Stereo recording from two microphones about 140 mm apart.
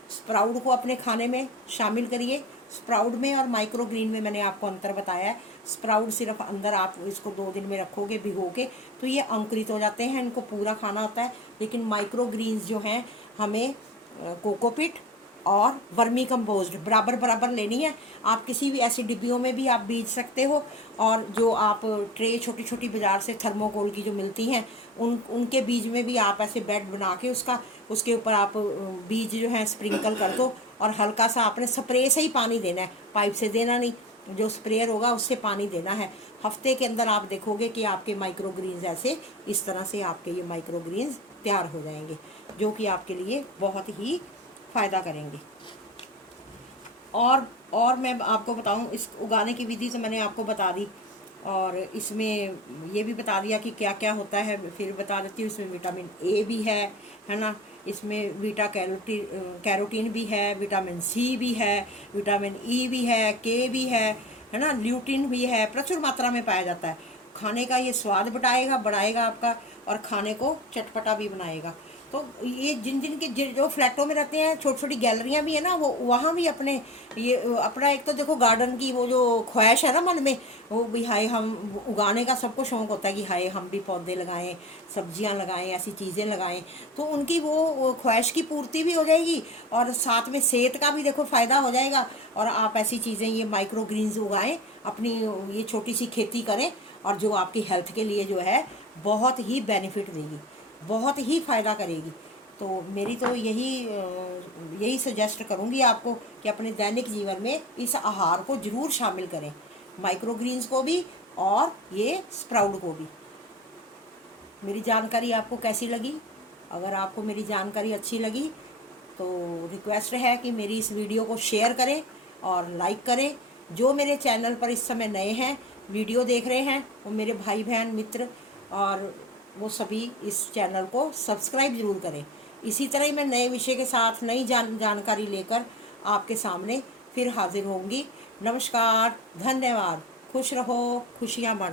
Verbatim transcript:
Sprout को अपने खाने में शामिल करिए। स्प्राउट में और माइक्रो ग्रीन में मैंने आपको अंतर बताया है। स्प्राउट सिर्फ अंदर आप इसको दो दिन में रखोगे भिगो के तो ये अंकुरित हो जाते हैं, इनको पूरा खाना होता है। लेकिन माइक्रो ग्रीन्स जो हैं हमें कोकोपीट और वर्मी कंपोस्ट बराबर बराबर लेनी है। आप किसी भी ऐसी डिब्बियों में भी आप बीज सकते हो, और जो आप ट्रे छोटी छोटी बाज़ार से थर्मोकोल की जो मिलती हैं उन उनके बीज में भी आप ऐसे बेड बना के उसका उसके ऊपर आप बीज जो है स्प्रिंकल कर दो, और हल्का सा आपने स्प्रे से ही पानी देना है, पाइप से देना नहीं, जो स्प्रेयर होगा उससे पानी देना है। हफ्ते के अंदर आप देखोगे कि आपके माइक्रो ग्रीन्स ऐसे इस तरह से आपके ये माइक्रो ग्रीन्स तैयार हो जाएंगे, जो कि आपके लिए बहुत ही फ़ायदा करेंगे। और और मैं आपको बताऊं, इस उगाने की विधि तो मैंने आपको बता दी, और इसमें ये भी बता दिया कि क्या क्या होता है। फिर बता देती हूँ, इसमें विटामिन ए भी है है ना, इसमें बीटा कैरोटीन कैरोटीन भी है, विटामिन सी भी है, विटामिन ई भी है, के भी है है ना, ल्यूटिन भी है, प्रचुर मात्रा में पाया जाता है। खाने का ये स्वाद बढ़ाएगा बढ़ाएगा आपका, और खाने को चटपटा भी बनाएगा। तो ये जिन जिन के जो फ्लैटों में रहते हैं, छोटी छोटी गैलरियाँ भी है ना, वो वहाँ भी अपने ये अपना एक तो देखो गार्डन की वो जो ख्वाहिश है ना मन में, वो भी हाय हम उगाने का सबको शौक़ होता है कि हाय हम भी पौधे लगाएं, सब्जियां लगाएं, ऐसी चीज़ें लगाएं, तो उनकी वो ख्वाहिश की पूर्ति भी हो जाएगी, और साथ में सेहत का भी देखो फ़ायदा हो जाएगा। और आप ऐसी चीज़ें ये माइक्रो ग्रीन्स उगाएँ, अपनी ये छोटी सी खेती करें, और जो आपकी हेल्थ के लिए जो है बहुत ही बेनिफिट देगी, बहुत ही फ़ायदा करेगी। तो मेरी तो यही यही सजेस्ट करूँगी आपको कि अपने दैनिक जीवन में इस आहार को ज़रूर शामिल करें, माइक्रो ग्रीन्स को भी और ये स्प्राउट को भी। मेरी जानकारी आपको कैसी लगी? अगर आपको मेरी जानकारी अच्छी लगी तो रिक्वेस्ट है कि मेरी इस वीडियो को शेयर करें और लाइक करें। जो मेरे चैनल पर इस समय नए हैं, वीडियो देख रहे हैं, वो मेरे भाई बहन मित्र और वो सभी इस चैनल को सब्सक्राइब ज़रूर करें। इसी तरह ही मैं नए विषय के साथ नई जान जानकारी लेकर आपके सामने फिर हाजिर होंगी। नमस्कार, धन्यवाद, खुश रहो, खुशियाँ बांटो।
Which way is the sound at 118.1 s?
45° left (ahead or behind).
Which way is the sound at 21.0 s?
40° left (ahead or behind).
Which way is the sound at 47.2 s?
55° left (ahead or behind).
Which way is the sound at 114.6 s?
50° left (ahead or behind).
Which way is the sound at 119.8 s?
45° left (ahead or behind).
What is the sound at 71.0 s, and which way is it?
Speech, 55° left (ahead or behind).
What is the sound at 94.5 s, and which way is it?
A woman's voice, 50° left (ahead or behind).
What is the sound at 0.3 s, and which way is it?
A woman's voice, 50° left (ahead or behind).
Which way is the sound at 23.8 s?
45° left (ahead or behind).